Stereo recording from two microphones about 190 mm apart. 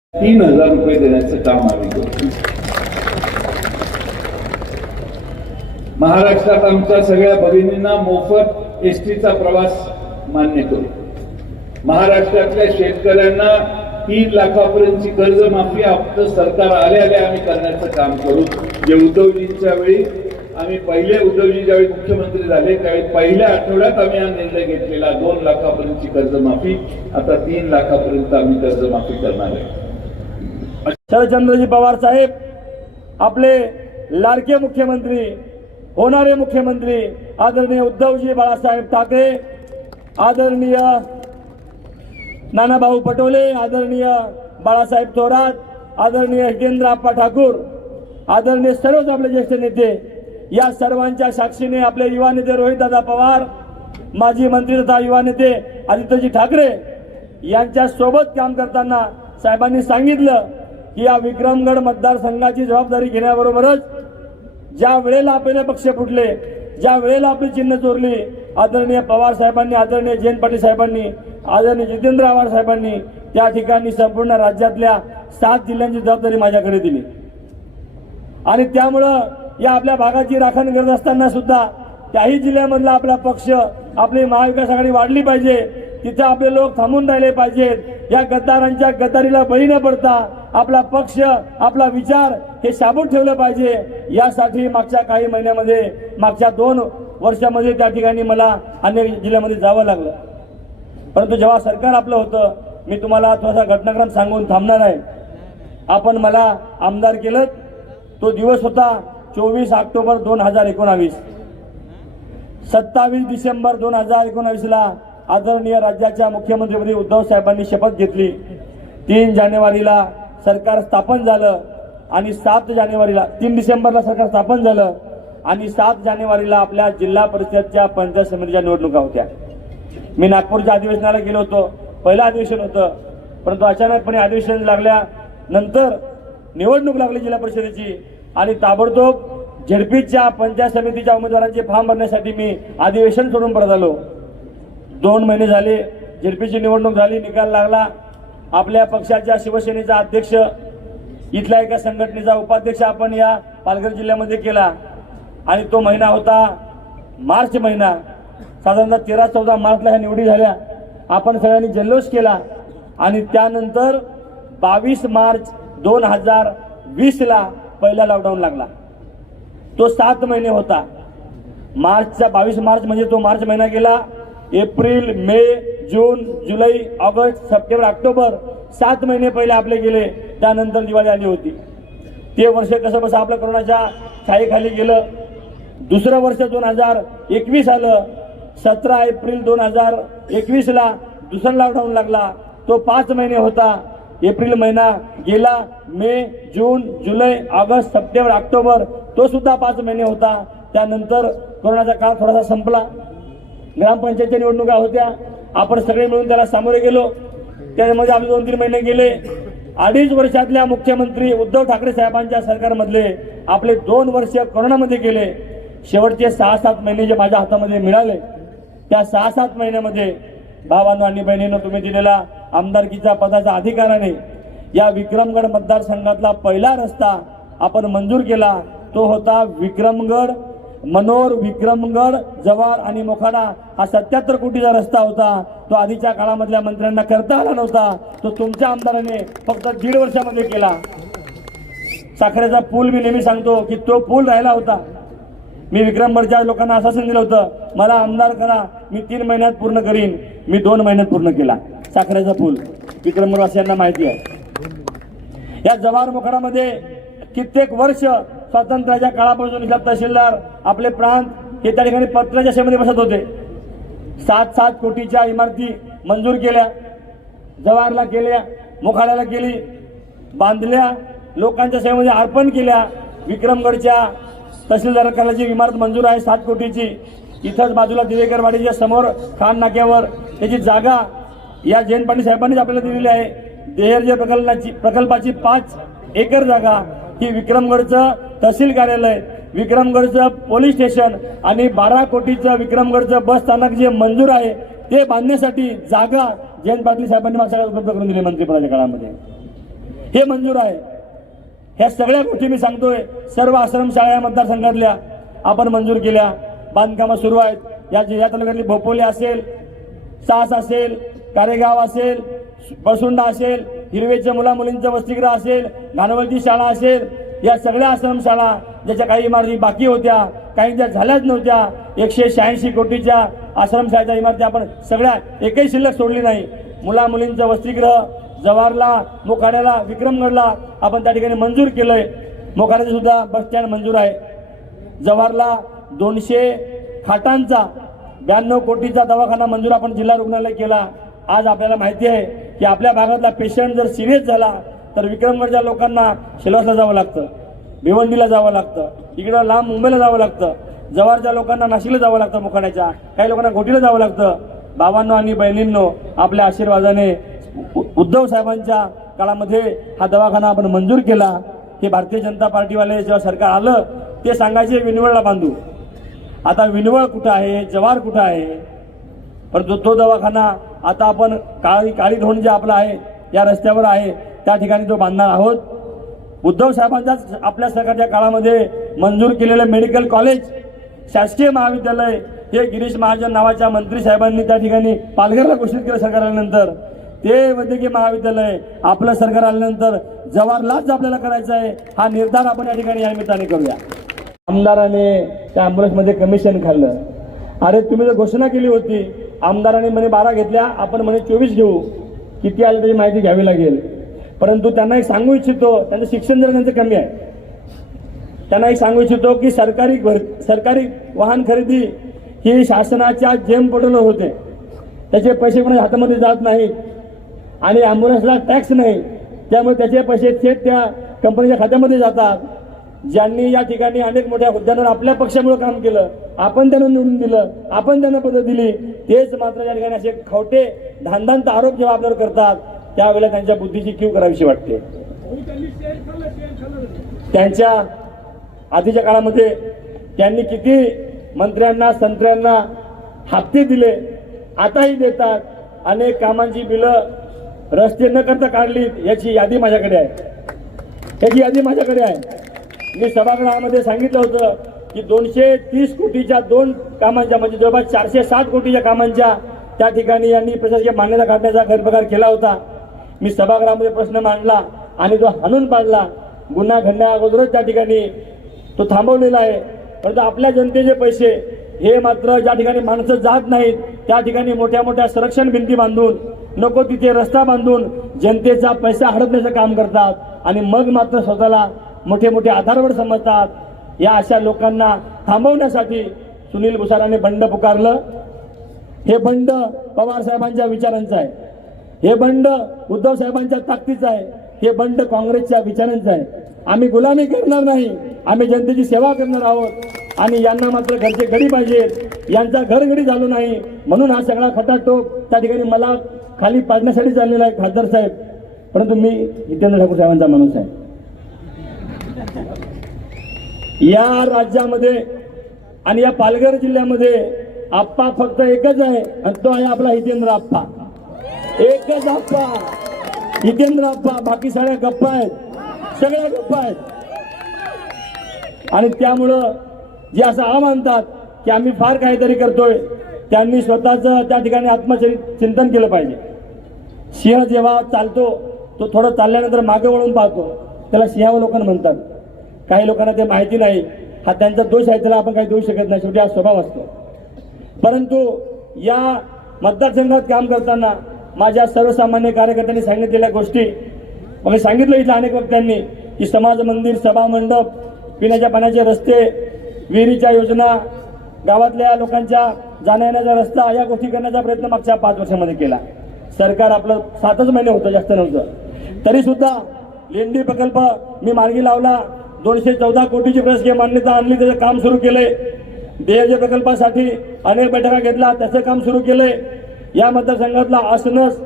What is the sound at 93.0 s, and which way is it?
A man's voice, 30° right (ahead or behind).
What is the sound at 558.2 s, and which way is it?
A man's voice, 35° right (ahead or behind).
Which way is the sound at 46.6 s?
30° right (ahead or behind).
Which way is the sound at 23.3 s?
40° right (ahead or behind).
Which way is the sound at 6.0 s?
40° right (ahead or behind).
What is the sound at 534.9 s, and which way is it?
A man's voice, 35° right (ahead or behind).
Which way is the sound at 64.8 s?
30° right (ahead or behind).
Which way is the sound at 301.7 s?
30° right (ahead or behind).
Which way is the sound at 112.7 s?
30° right (ahead or behind).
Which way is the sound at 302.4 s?
30° right (ahead or behind).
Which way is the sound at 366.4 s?
30° right (ahead or behind).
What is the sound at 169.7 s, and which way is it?
A man's voice, 30° right (ahead or behind).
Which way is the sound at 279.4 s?
30° right (ahead or behind).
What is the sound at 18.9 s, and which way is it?
A man's voice, 40° right (ahead or behind).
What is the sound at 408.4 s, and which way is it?
A man's voice, 30° right (ahead or behind).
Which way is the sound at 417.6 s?
35° right (ahead or behind).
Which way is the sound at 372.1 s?
30° right (ahead or behind).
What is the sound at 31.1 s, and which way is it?
A man's voice, 30° right (ahead or behind).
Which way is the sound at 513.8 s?
30° right (ahead or behind).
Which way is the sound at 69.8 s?
30° right (ahead or behind).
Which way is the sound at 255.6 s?
30° right (ahead or behind).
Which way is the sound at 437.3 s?
35° right (ahead or behind).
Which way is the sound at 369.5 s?
30° right (ahead or behind).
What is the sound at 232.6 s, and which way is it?
A man's voice, 30° right (ahead or behind).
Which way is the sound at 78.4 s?
30° right (ahead or behind).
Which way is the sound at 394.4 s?
30° right (ahead or behind).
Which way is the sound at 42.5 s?
30° right (ahead or behind).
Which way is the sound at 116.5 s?
30° right (ahead or behind).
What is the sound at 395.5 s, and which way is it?
A man's voice, 35° right (ahead or behind).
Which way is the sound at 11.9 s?
40° right (ahead or behind).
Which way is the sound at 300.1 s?
30° right (ahead or behind).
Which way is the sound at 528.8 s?
35° right (ahead or behind).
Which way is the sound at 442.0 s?
35° right (ahead or behind).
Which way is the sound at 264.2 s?
30° right (ahead or behind).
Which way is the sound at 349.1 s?
30° right (ahead or behind).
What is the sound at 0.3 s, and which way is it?
A man's voice, 40° right (ahead or behind).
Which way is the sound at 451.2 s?
35° right (ahead or behind).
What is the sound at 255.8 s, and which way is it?
A man's voice, 30° right (ahead or behind).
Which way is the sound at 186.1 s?
30° right (ahead or behind).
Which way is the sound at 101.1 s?
30° right (ahead or behind).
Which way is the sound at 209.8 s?
30° right (ahead or behind).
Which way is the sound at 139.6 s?
30° right (ahead or behind).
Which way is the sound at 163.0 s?
30° right (ahead or behind).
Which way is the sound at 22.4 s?
40° right (ahead or behind).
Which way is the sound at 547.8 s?
30° right (ahead or behind).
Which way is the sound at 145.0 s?
30° right (ahead or behind).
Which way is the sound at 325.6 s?
30° right (ahead or behind).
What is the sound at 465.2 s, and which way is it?
A man's voice, 30° right (ahead or behind).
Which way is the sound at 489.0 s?
30° right (ahead or behind).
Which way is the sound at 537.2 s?
30° right (ahead or behind).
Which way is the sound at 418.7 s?
35° right (ahead or behind).